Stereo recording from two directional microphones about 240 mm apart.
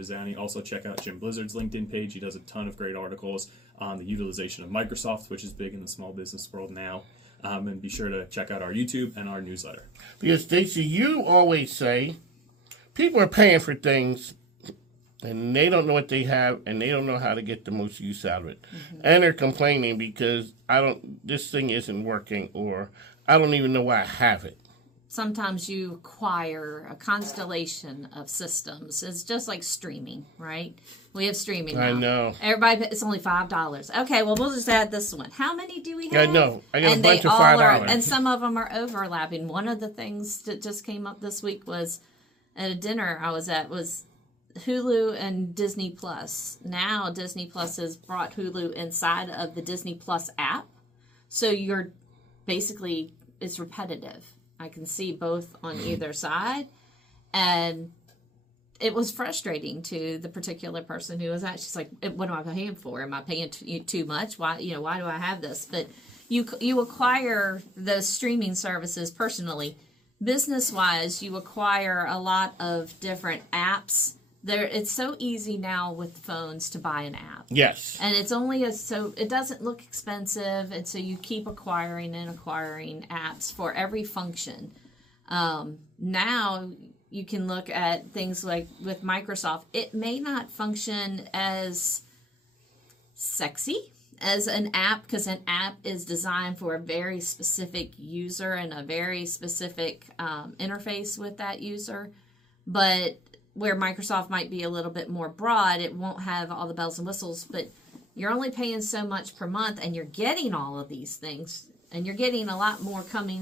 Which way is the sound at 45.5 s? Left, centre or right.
Centre.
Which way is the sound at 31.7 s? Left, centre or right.
Right.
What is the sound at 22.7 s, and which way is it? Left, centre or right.
Speech, right.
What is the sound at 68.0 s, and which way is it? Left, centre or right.
A woman's voice, centre.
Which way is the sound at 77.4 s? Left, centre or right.
Right.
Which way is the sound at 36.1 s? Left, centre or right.
Right.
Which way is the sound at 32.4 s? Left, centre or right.
Centre.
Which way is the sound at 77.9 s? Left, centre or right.
Centre.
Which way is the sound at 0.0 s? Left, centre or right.
Right.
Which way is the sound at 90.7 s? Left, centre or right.
Centre.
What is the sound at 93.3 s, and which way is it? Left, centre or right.
Speech, centre.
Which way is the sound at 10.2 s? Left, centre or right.
Right.